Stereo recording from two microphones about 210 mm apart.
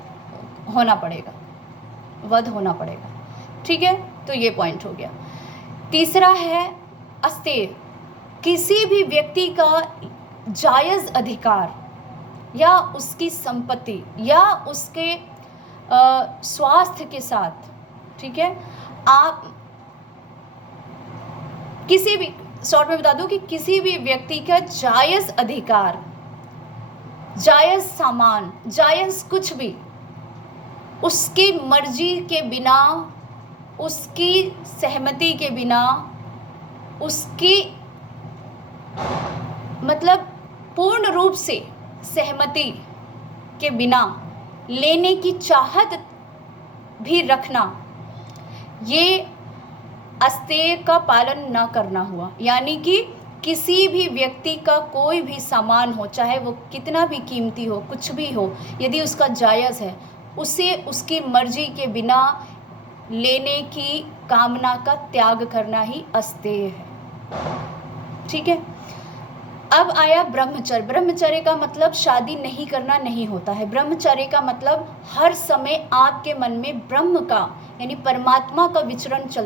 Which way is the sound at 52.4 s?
5° left (ahead or behind).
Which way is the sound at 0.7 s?
5° left (ahead or behind).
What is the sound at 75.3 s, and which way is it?
A woman's voice, 35° left (ahead or behind).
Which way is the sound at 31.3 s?
5° left (ahead or behind).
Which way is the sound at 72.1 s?
5° left (ahead or behind).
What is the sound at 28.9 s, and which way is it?
A woman's voice, 40° left (ahead or behind).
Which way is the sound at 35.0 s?
5° left (ahead or behind).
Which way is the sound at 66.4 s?
Centre (ahead or behind).